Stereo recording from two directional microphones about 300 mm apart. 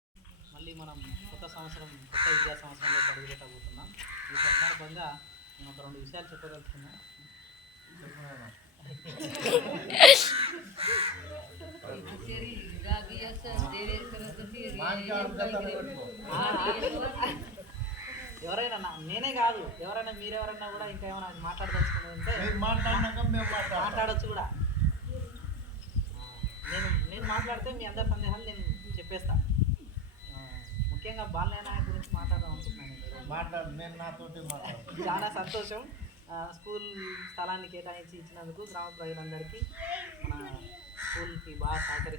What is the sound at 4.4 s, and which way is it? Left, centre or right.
Speech, centre.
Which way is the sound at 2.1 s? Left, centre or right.
Centre.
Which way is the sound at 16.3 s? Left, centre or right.
Centre.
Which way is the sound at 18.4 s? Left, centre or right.
Centre.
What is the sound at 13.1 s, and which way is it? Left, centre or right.
Speech, centre.